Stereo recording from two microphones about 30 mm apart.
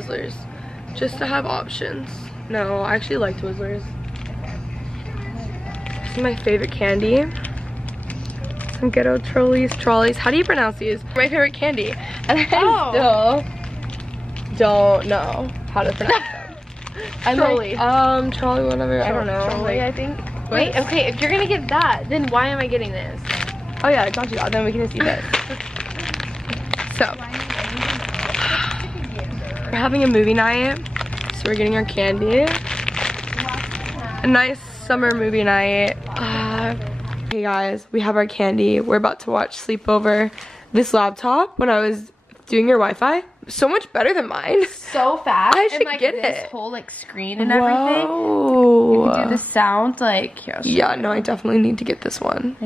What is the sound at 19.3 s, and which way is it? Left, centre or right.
Speech, left.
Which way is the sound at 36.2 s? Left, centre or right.
Left.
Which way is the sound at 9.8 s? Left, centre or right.
Left.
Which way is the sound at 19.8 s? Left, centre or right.
Left.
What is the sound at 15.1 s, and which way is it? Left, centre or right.
A woman's voice, centre.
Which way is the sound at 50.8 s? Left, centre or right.
Left.